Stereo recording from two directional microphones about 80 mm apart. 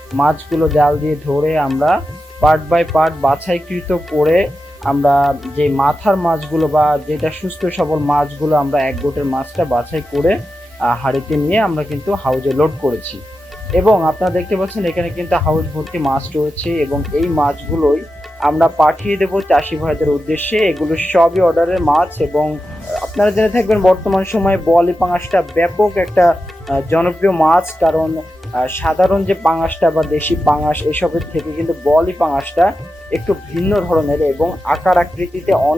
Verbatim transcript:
মাছগুলো জাল দিয়ে ধরে আমরা পার্ট বাই পার্ট বাছাইকৃত করে আমরা যে মাথার মাছগুলো বা যেটা সুস্থ সবল মাছগুলো আমরা এক গোটের মাছটা বাছাই করে হাঁড়িতে নিয়ে আমরা কিন্তু হাউজে লোড করেছি। এবং আপনারা দেখতে পাচ্ছেন এখানে কিন্তু হাউজ ভর্তি মাছ রয়েছে এবং এই মাছগুলোই আমরা পাঠিয়ে দেবো চাষি ভাইদের উদ্দেশ্যে। এগুলো সবই অর্ডারের মাছ এবং আপনারা জেনে থাকবেন বর্তমান সময়ে বোয়ালি পাঙাশটা ব্যাপক একটা জনপ্রিয় মাছ, কারণ সাধারণ যে পাঙাশটা বা দেশি পাঙাশ এসবের থেকে কিন্তু বোয়ালি পাঙাশটা একটু ভিন্ন ধরনের এবং আকার আকৃতিতে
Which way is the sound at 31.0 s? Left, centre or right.
Centre.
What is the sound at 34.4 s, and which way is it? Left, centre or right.
Speech, centre.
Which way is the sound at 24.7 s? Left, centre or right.
Centre.